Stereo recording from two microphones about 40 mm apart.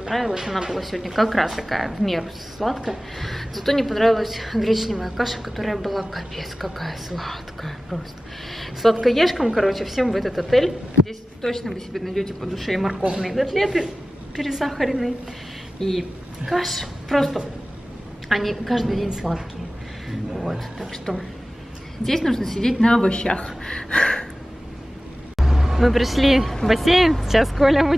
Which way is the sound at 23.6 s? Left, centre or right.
Left.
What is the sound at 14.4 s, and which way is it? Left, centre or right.
A woman's voice, centre.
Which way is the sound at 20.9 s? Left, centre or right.
Centre.